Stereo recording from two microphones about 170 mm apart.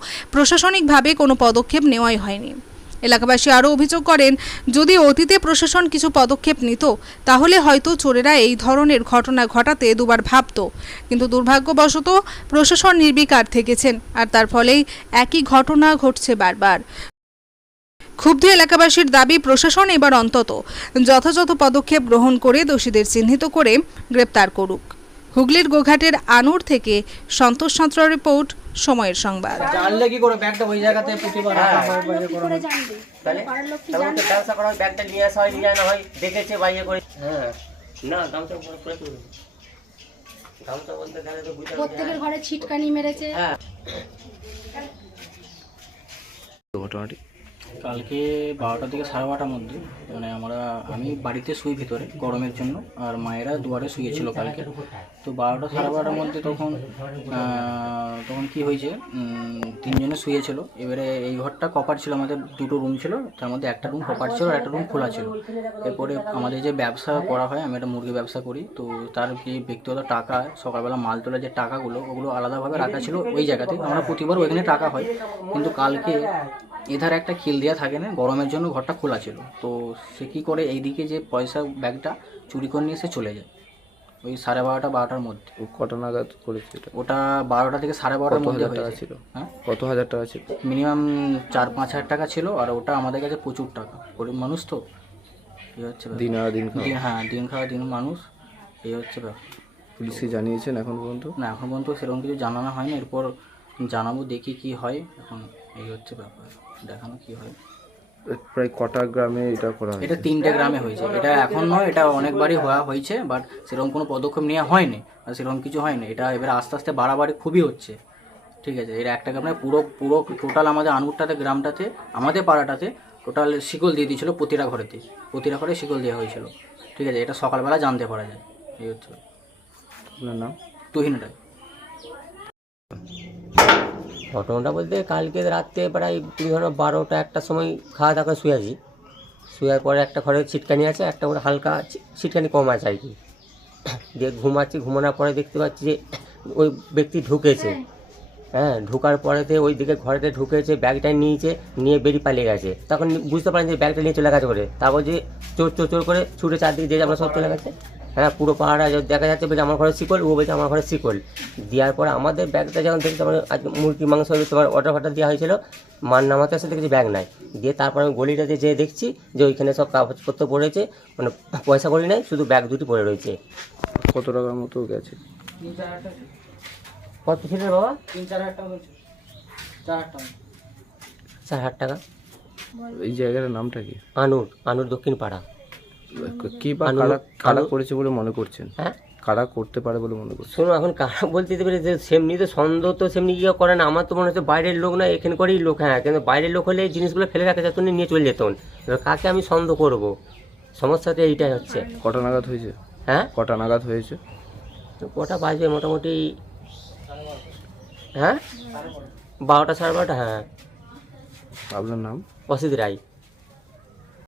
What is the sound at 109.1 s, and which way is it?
Speech, 15° right (ahead or behind).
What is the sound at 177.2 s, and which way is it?
Speech, 10° right (ahead or behind).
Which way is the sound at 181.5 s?
5° right (ahead or behind).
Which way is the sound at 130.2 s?
5° right (ahead or behind).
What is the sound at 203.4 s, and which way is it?
Speech, 5° left (ahead or behind).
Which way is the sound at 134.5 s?
30° right (ahead or behind).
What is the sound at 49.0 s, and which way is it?
Speech, 30° right (ahead or behind).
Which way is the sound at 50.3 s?
35° right (ahead or behind).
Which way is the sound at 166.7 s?
30° right (ahead or behind).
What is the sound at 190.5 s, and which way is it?
Speech, centre (ahead or behind).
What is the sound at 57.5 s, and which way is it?
Speech, 30° right (ahead or behind).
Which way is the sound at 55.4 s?
30° right (ahead or behind).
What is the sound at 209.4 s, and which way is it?
Speech, centre (ahead or behind).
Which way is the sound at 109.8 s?
Centre (ahead or behind).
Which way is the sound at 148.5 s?
35° right (ahead or behind).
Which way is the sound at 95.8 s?
Centre (ahead or behind).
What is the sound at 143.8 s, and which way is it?
Speech, 30° right (ahead or behind).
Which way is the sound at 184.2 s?
5° right (ahead or behind).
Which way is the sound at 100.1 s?
Centre (ahead or behind).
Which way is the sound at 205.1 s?
5° right (ahead or behind).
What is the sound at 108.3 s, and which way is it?
Speech, 5° right (ahead or behind).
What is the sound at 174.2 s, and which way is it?
Speech, centre (ahead or behind).